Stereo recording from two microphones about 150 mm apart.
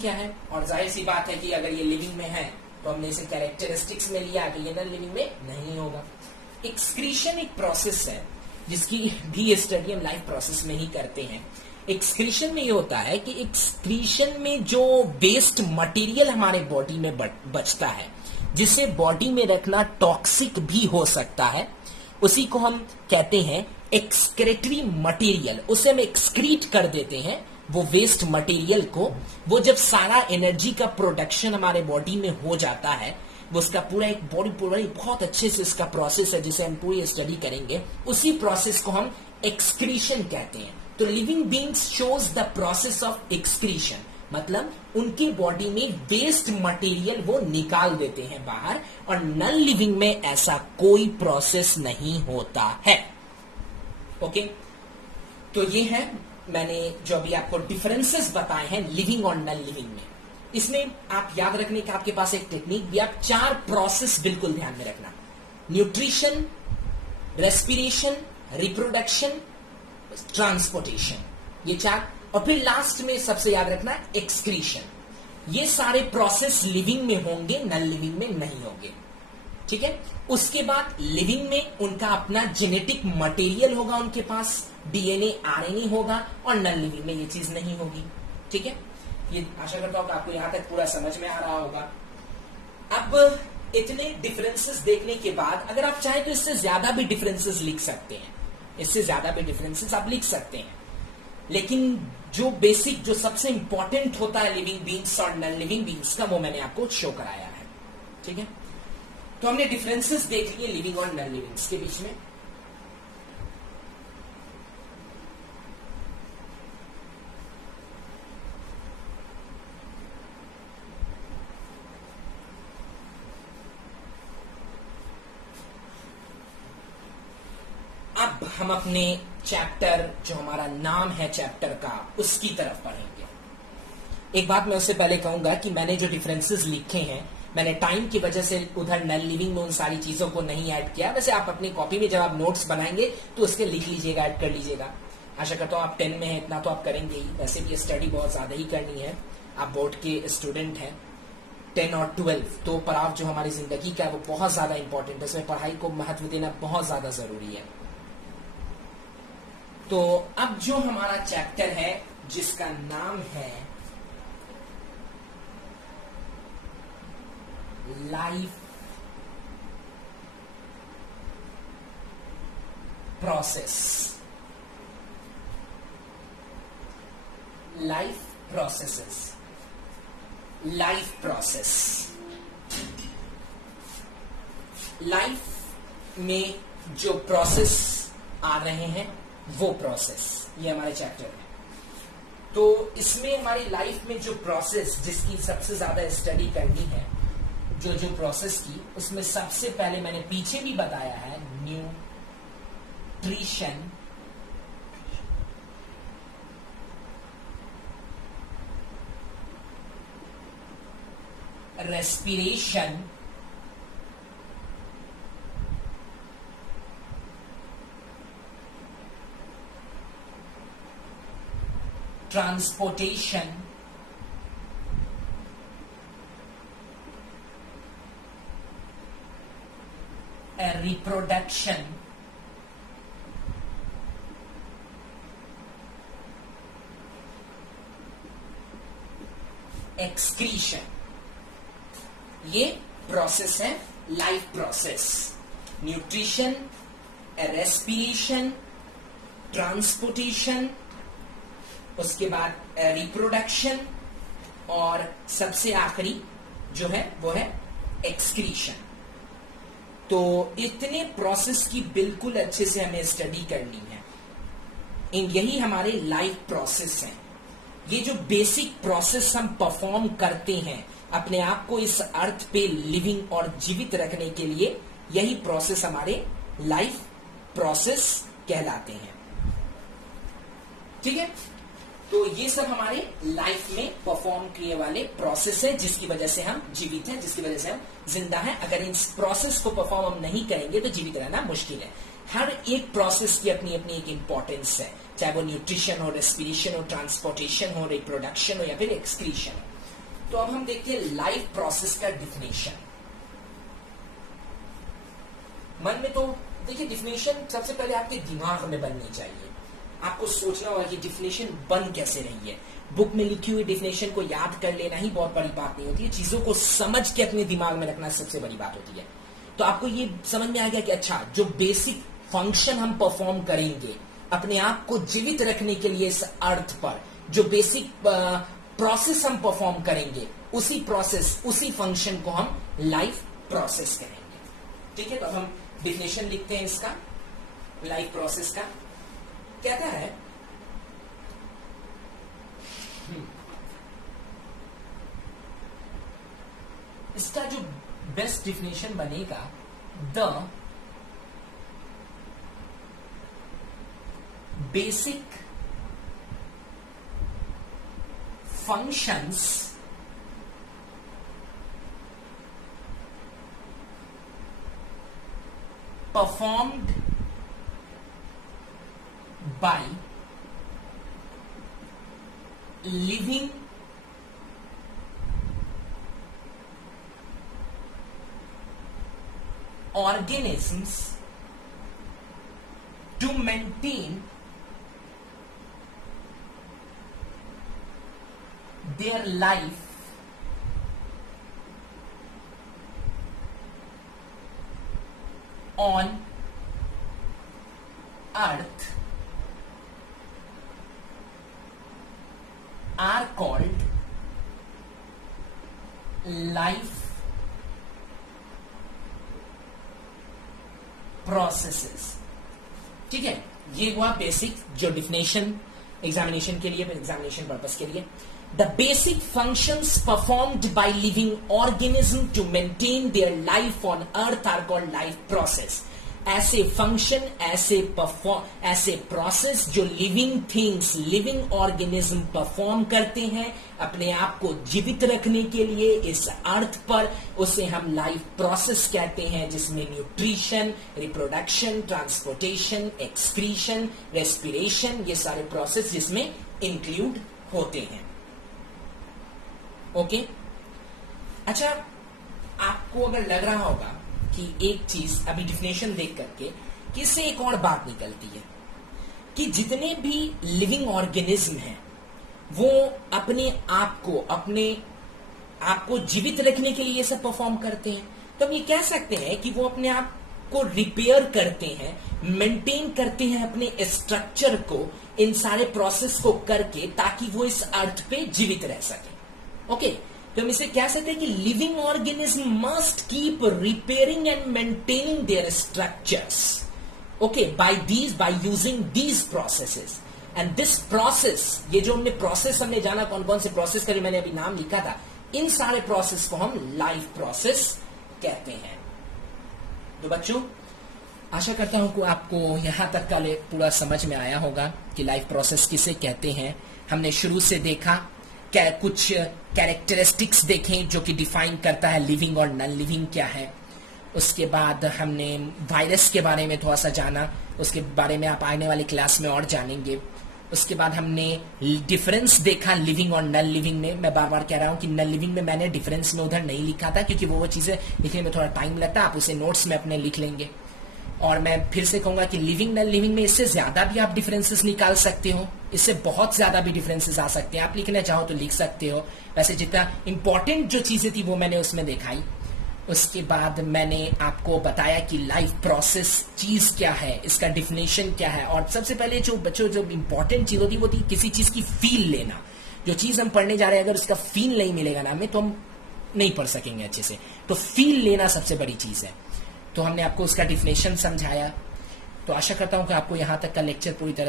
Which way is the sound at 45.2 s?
30° right (ahead or behind).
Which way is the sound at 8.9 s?
30° right (ahead or behind).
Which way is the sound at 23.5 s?
50° right (ahead or behind).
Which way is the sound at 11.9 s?
35° right (ahead or behind).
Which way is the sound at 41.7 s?
30° right (ahead or behind).